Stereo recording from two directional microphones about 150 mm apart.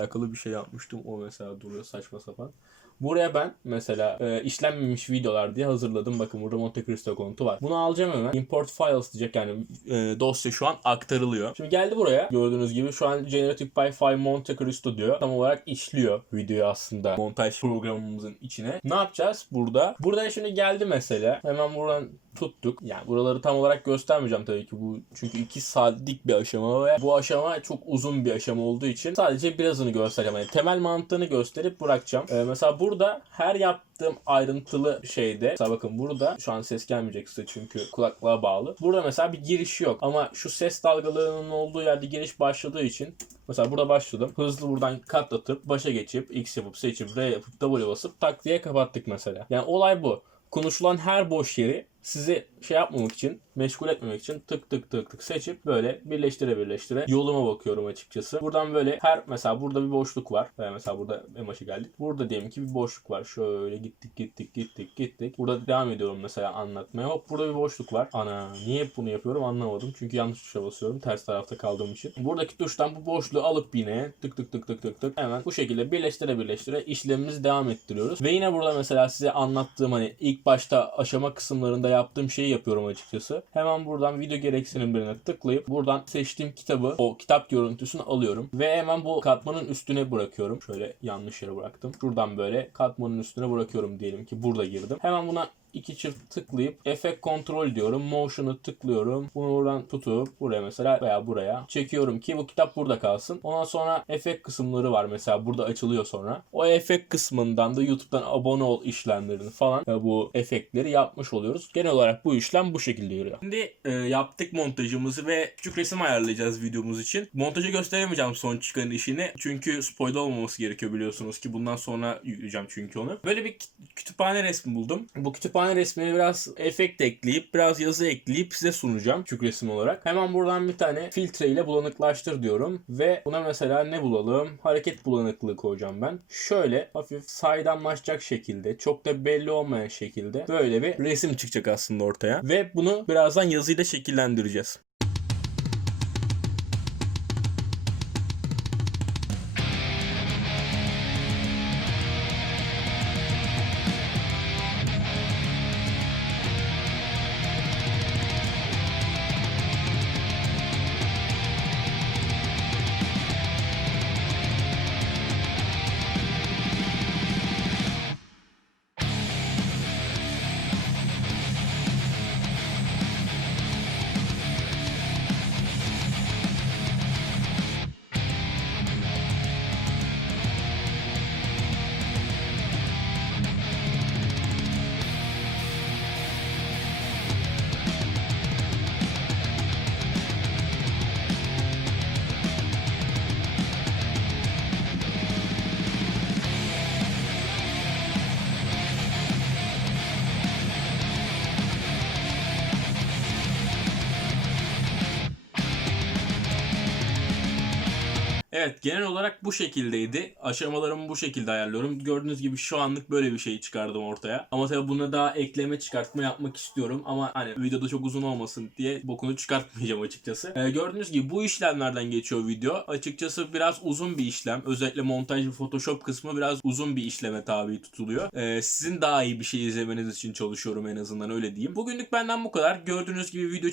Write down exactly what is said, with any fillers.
alakalı bir şey yapmıştım. O mesela duruyor saçma sapan. Buraya ben mesela e, işlenmemiş videolar diye hazırladım. Bakın burada Monte Cristo kontu var. Bunu alacağım hemen. Import files diyecek, yani e, dosya şu an aktarılıyor. Şimdi geldi buraya. Gördüğünüz gibi şu an Generative by File Monte Cristo diyor. Tam olarak işliyor videoyu aslında montaj programımızın içine. Ne yapacağız burada? Burada şimdi geldi mesela. Hemen buradan tuttuk. Yani buraları tam olarak göstermeyeceğim tabii ki bu. Çünkü iki saatlik bir aşama ve bu aşama çok uzun bir aşama olduğu için sadece birazını göstereceğim. Yani temel mantığını gösterip bırakacağım. Ee, mesela burada her yaptığım ayrıntılı şeyde, mesela bakın burada şu an ses gelmeyecek size çünkü kulaklığa bağlı. Burada mesela bir giriş yok ama şu ses dalgalarının olduğu yerde giriş başladığı için mesela burada başladım. Hızlı buradan katlatıp başa geçip X yapıp seçip R yapıp W basıp tak diye kapattık mesela. Yani olay bu. Konuşulan her boş yeri sizi şey yapmamak için, meşgul etmemek için tık tık tık tık seçip böyle birleştire birleştire yoluma bakıyorum açıkçası. Buradan böyle her mesela burada bir boşluk var. Yani mesela burada en başa geldik. Burada diyelim ki bir boşluk var. Şöyle gittik gittik gittik gittik. Burada devam ediyorum mesela anlatmaya. Hop burada bir boşluk var. Ana niye hep bunu yapıyorum anlamadım. Çünkü yanlış tuşa basıyorum. Ters tarafta kaldığım için. Buradaki tuştan bu boşluğu alıp yine tık tık tık tık tık tık hemen bu şekilde birleştire birleştire işlemimizi devam ettiriyoruz. Ve yine burada mesela size anlattığım hani ilk başta aşama kısımlarında yaptığım şeyi yapıyorum açıkçası. Hemen buradan video gereksinimlerine tıklayıp buradan seçtiğim kitabı, o kitap görüntüsünü alıyorum. Ve hemen bu katmanın üstüne bırakıyorum. Şöyle yanlış yere bıraktım. Şuradan böyle katmanın üstüne bırakıyorum diyelim ki burada girdim. Hemen buna iki çift tıklayıp Effect Control diyorum. Motion'u tıklıyorum. Bunu buradan tutup buraya mesela veya buraya çekiyorum ki bu kitap burada kalsın. Ondan sonra efekt kısımları var mesela burada açılıyor sonra. O efekt kısmından da YouTube'dan abone ol işlemlerini falan bu efektleri yapmış oluyoruz. Genel olarak bu işlem bu şekilde yürüyor. Şimdi e, yaptık montajımızı ve küçük resim ayarlayacağız videomuz için. Montajı gösteremeyeceğim son çıkan işini. Çünkü spoiler olmaması gerekiyor biliyorsunuz ki bundan sonra yükleyeceğim çünkü onu. Böyle bir kütüphane resmi buldum. Bu kütüphane resmine biraz efekt ekleyip biraz yazı ekleyip size sunacağım küçük resim olarak. Hemen buradan bir tane filtre ile bulanıklaştır diyorum ve buna mesela ne bulalım? Hareket bulanıklığı koyacağım ben. Şöyle hafif saydamlaşacak şekilde, çok da belli olmayan şekilde böyle bir resim çıkacak aslında ortaya ve bunu birazdan yazıyla şekillendireceğiz. Evet, genel olarak bu şekildeydi. Aşamalarımı bu şekilde ayarlıyorum. Gördüğünüz gibi şu anlık böyle bir şey çıkardım ortaya. Ama tabii buna daha ekleme çıkartma yapmak istiyorum. Ama hani videoda çok uzun olmasın diye bokunu çıkartmayacağım açıkçası. Ee, gördüğünüz gibi bu işlemlerden geçiyor video. Açıkçası biraz uzun bir işlem. Özellikle montaj ve Photoshop kısmı biraz uzun bir işleme tabi tutuluyor. Ee, sizin daha iyi bir şey izlemeniz için çalışıyorum en azından, öyle diyeyim. Bugünlük benden bu kadar. Gördüğünüz gibi video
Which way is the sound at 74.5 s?
35° right (ahead or behind).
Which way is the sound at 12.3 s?
25° right (ahead or behind).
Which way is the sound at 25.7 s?
30° right (ahead or behind).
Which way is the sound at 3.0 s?
30° right (ahead or behind).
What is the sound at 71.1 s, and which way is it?
Speech, 35° right (ahead or behind).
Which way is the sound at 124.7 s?
25° right (ahead or behind).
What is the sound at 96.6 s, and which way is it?
Speech, 35° right (ahead or behind).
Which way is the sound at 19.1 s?
25° right (ahead or behind).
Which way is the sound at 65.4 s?
35° right (ahead or behind).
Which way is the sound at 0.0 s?
20° right (ahead or behind).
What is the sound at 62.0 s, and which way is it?
Speech, 25° right (ahead or behind).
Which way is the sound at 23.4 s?
30° right (ahead or behind).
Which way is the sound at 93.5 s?
35° right (ahead or behind).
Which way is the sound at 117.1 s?
10° right (ahead or behind).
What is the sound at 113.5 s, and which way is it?
Speech, 5° right (ahead or behind).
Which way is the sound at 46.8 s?
35° right (ahead or behind).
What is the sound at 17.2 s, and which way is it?
Speech, 20° right (ahead or behind).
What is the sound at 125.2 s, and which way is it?
Speech, 40° right (ahead or behind).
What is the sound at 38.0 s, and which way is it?
Speech, 35° right (ahead or behind).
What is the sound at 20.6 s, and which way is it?
Speech, 35° right (ahead or behind).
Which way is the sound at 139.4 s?
35° right (ahead or behind).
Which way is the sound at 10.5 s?
10° right (ahead or behind).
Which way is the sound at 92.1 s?
35° right (ahead or behind).